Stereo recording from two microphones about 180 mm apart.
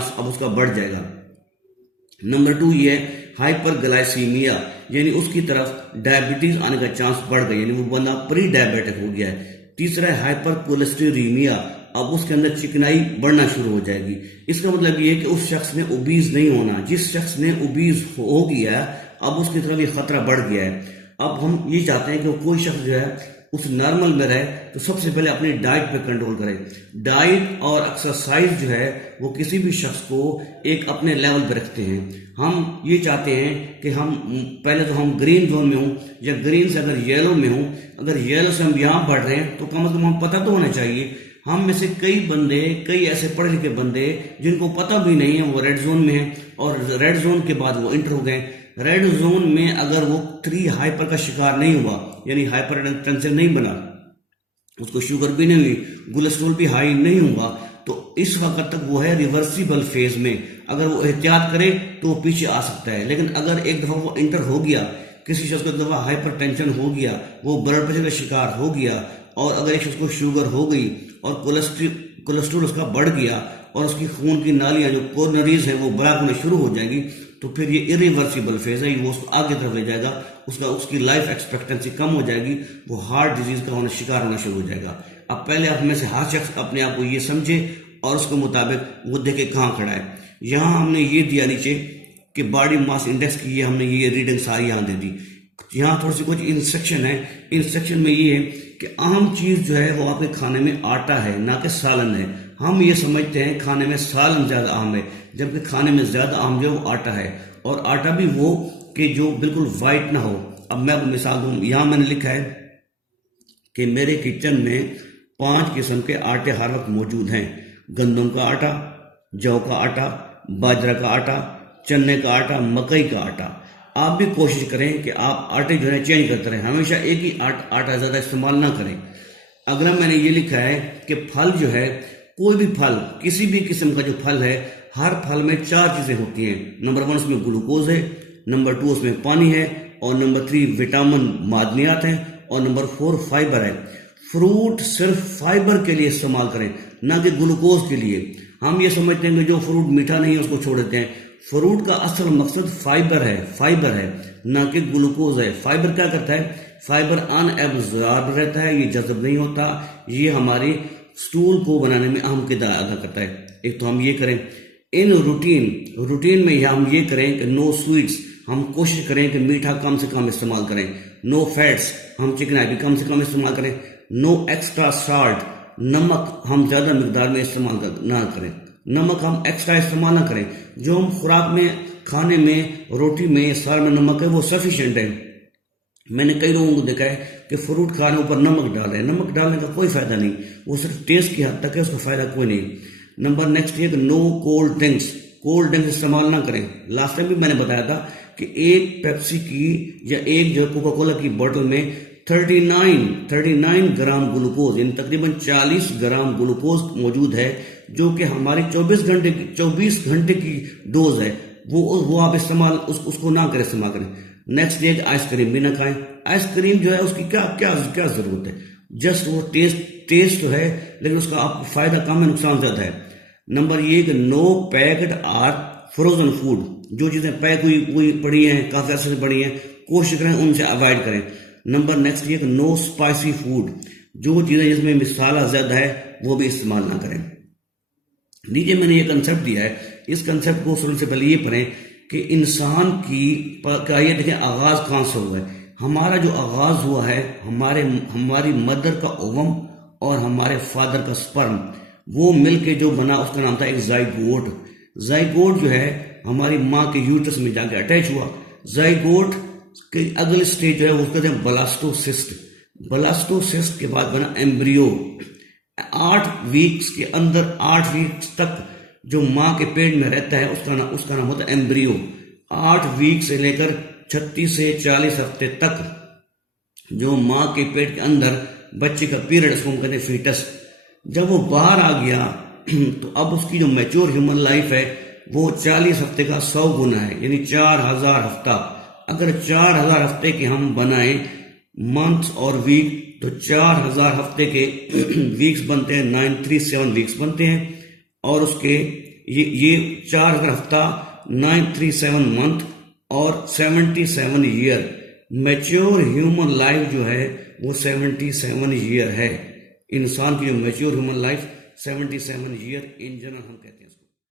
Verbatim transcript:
अब उसका बढ़ जाएगा। नंबर टू ये है हाइपरग्लाइसीमिया, यानी उसकी तरफ डायबिटीज आने का चांस बढ़ गया, यानी वो बंदा प्री डायबिटिक हो गया है। तीसरा है हाइपर कोलेस्टेरोलीमिया, अब उसके अंदर चिकनाई बढ़ना शुरू हो जाएगी। इसका मतलब ये है कि उस शख्स ने ओबीज नहीं होना, जिस शख्स ने ओबीज हो गया अब उसकी तरफ ये खतरा बढ़ गया है। अब हम ये चाहते हैं कि कोई शख्स जो है उस नॉर्मल में रहे, तो सबसे पहले अपनी डाइट पे कंट्रोल करे। डाइट और एक्सरसाइज जो है वो किसी भी शख्स को एक अपने लेवल पे रखते हैं। हम ये चाहते हैं कि हम पहले तो हम ग्रीन जोन में हूं, या ग्रीन से अगर येलो में हूं, अगर येलो से हम यहां बढ़ रहे हैं तो कम से कम हम पता तो होना चाहिए। हम में से कई बंदे, कई ऐसे पढ़े लिखे बंदे जिनको पता भी नहीं है वो रेड जोन में है, और रेड जोन के बाद वो इंटर हो गए। रेड जोन में अगर वो थ्री हाइपर का शिकार नहीं हुआ, यानी हाइपर टेंशन नहीं बना, उसको शुगर भी नहीं हुई, कोलेस्ट्रॉल भी हाई नहीं हुआ, तो इस वक्त तक वो है रिवर्सिबल फेज में। अगर वो एहतियात करे तो वो पीछे आ सकता है। लेकिन अगर एक दफा वो इंटर हो गया, किसी शख्स को दफा हाइपर टेंशन हो गया, वो ब्लड प्रेशर का शिकार हो गया, और अगर एक शख्स को शुगर हो गई और कोलेस्ट्रॉल कोलेस्ट्रॉल उसका बढ़ गया और उसकी खून की नालियां जो कोरोनरीज हैं वो ब्लॉक होने शुरू हो जाएंगी, तो फिर ये इरिवर्सिबल फेज है, वो उसको आगे तरफ ले जाएगा। उसका उसकी लाइफ एक्सपेक्टेंसी कम हो जाएगी, वो हार्ट डिजीज का होना शिकार होना शुरू हो जाएगा। अब पहले आप में से हर शख्स अपने आप को ये समझे और उसके मुताबिक वो देखे कहाँ खड़ा है। यहाँ हमने ये दिया नीचे कि बॉडी मास इंडेक्स की ये हमने ये रीडिंग सारी यहाँ दे दी। यहाँ थोड़ी सी कुछ इंस्ट्रक्शन है। इंस्ट्रक्शन में ये है कि अहम चीज जो है वो आपके खाने में आटा है, ना कि सालन है। हम ये समझते हैं खाने में सालन ज्यादा अहम है, जबकि खाने में ज्यादा अहम जो है वो आटा है, और आटा भी वो कि जो बिल्कुल वाइट ना हो। अब मैं आपको मिसाल दूं, यहां मैंने लिखा है कि मेरे किचन में पांच किस्म के आटे हर वक्त मौजूद हैं। गंदम का आटा, जौ का आटा, बाजरा का आटा, चने का आटा, मकई का आटा। आप भी कोशिश करें कि आप आटे जो है चेंज करते रहें, हमेशा एक ही आट, आटा ज्यादा इस्तेमाल ना करें। अगर मैंने ये लिखा है कि फल जो है, कोई भी फल, किसी भी किस्म का जो फल है, हर फल में चार चीजें होती हैं। नंबर वन उसमें ग्लूकोज है, नंबर टू उसमें पानी है, और नंबर थ्री विटामिन मादनियात हैं, और नंबर फोर फाइबर है। फ्रूट सिर्फ फाइबर के लिए इस्तेमाल करें, ना कि ग्लूकोज के लिए। हम ये समझते हैं कि जो फ्रूट मीठा नहीं है उसको छोड़ देते हैं। फ्रूट का असल मकसद फाइबर है, फाइबर है, ना कि ग्लूकोज है। फाइबर क्या करता है? फाइबर अनएब्जॉर्ब रहता है, ये जज़ब नहीं होता, ये हमारी स्टूल को बनाने में अहम किरदार अदा करता है। एक तो हम ये करें इन रूटीन रूटीन में हम ये करें कि नो स्वीट्स, हम कोशिश करें कि मीठा कम से कम इस्तेमाल करें। नो फैट्स, हम चिकनाई भी कम से कम इस्तेमाल करें। नो एक्स्ट्रा साल्ट, नमक हम ज़्यादा मिकदार में इस्तेमाल ना करें, नमक हम एक्स्ट्रा इस्तेमाल ना करें। जो हम खुराक में, खाने में, रोटी में, सार में नमक है वो सफिशिएंट है। मैंने कई लोगों को देखा है कि फ्रूट खाने ऊपर नमक डाल रहे हैं, नमक डालने का कोई फ़ायदा नहीं, वो सिर्फ टेस्ट की हद तक है, उसका फ़ायदा कोई नहीं। नंबर नेक्स्ट है कि no cold drinks, cold drinks इस्तेमाल ना करें। लास्ट टाइम भी मैंने बताया था कि एक पेप्सी की या एक जो कोका कोला की बोतल में उनतालीस ग्राम ग्लूकोज, यानी तकरीबन चालीस ग्राम ग्लूकोज मौजूद है, जो कि हमारी चौबीस घंटे की चौबीस घंटे की डोज है, वो वो आप इस्तेमाल उस, उसको ना करें, इस्तेमाल करें। नेक्स्ट डे आइसक्रीम भी ना खाएं। आइसक्रीम जो है उसकी क्या क्या क्या जरूरत है, जस्ट वो टेस्ट टेस्ट तो है, लेकिन उसका आपको फायदा कम है, नुकसान ज्यादा है। नंबर ये कि no packed are frozen food, जो चीजें पैक हुई हुई पड़ी हैं, काफी अर्से से पड़ी हैं, कोशिश करें उनसे अवॉइड करें। नंबर नेक्स्ट ये कि नो स्पाइसी फूड, जो चीजें जिसमें मसाला ज्यादा है वो भी इस्तेमाल ना करें। नीचे मैंने ये कंसेप्ट दिया है, इस कंसेप्ट को सुनने से पहले ये पढ़ें कि इंसान की का ये देखें आगाज कहां से हुआ है। हमारा जो आगाज हुआ है, हमारे हमारी मदर का ओवम और हमारे फादर का स्पर्म, वो मिलके जो बना उसका नाम था एक जाइगोट। जाइगोट जो है हमारी माँ के यूट्रस में जाके अटैच हुआ। जाइगोट के अगले स्टेज जो है वो कहते हैं ब्लास्टोसिस्ट। ब्लास्टोसिस्ट के बाद बना एम्ब्रियो। आठ वीक्स के अंदर, आठ वीक्स तक जो माँ के पेट में रहता है उसका नाम उसका नाम होता है एम्ब्रियो। आठ वीक से लेकर छत्तीस से चालीस हफ्ते तक जो माँ के पेट के अंदर बच्चे का पीरियड, उसको हम कहते हैं फीटस। जब वो बाहर आ गया तो अब उसकी जो मैच्योर ह्यूमन लाइफ है वो चालीस हफ्ते का सौ गुना है, यानी चार हजार हफ्ता। अगर चार हजार हफ्ते के हम बनाए मंथ्स और वीक, तो चार हजार हफ्ते के वीक्स बनते हैं, नाइन थ्री सेवन वीक्स बनते हैं, और उसके ये ये चार हजार हफ्ता, नाइन थ्री सेवन मंथ और seventy seven year. Mature human life जो है वो सेवेंटी सेवन ईयर है। इंसान की जो mature human life seventy seven year in general हम कहते हैं।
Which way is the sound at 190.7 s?
30° right (ahead or behind).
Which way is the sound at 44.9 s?
55° right (ahead or behind).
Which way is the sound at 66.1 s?
50° right (ahead or behind).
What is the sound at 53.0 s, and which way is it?
A man's voice, 50° right (ahead or behind).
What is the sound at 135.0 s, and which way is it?
A man's voice, 55° right (ahead or behind).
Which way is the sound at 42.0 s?
60° right (ahead or behind).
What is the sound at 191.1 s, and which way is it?
A man's voice, 55° right (ahead or behind).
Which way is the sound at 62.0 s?
55° right (ahead or behind).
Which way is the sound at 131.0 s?
55° right (ahead or behind).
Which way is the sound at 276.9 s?
55° right (ahead or behind).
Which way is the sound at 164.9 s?
60° right (ahead or behind).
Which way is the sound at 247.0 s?
55° right (ahead or behind).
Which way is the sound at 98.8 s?
55° right (ahead or behind).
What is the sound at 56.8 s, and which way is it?
A man's voice, 50° right (ahead or behind).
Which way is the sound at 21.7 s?
60° right (ahead or behind).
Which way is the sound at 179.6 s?
55° right (ahead or behind).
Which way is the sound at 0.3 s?
55° right (ahead or behind).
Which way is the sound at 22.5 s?
60° right (ahead or behind).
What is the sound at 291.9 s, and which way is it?
A man's voice, 55° right (ahead or behind).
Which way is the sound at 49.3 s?
55° right (ahead or behind).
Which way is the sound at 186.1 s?
55° right (ahead or behind).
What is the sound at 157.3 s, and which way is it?
Speech, 55° right (ahead or behind).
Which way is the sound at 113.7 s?
60° right (ahead or behind).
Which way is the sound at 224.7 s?
50° right (ahead or behind).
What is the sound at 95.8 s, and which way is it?
A man's voice, 50° right (ahead or behind).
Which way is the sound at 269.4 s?
55° right (ahead or behind).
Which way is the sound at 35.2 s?
60° right (ahead or behind).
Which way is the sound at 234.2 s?
55° right (ahead or behind).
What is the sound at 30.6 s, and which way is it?
A man's voice, 55° right (ahead or behind).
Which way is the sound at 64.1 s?
60° right (ahead or behind).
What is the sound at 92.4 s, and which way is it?
A man's voice, 55° right (ahead or behind).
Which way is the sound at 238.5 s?
60° right (ahead or behind).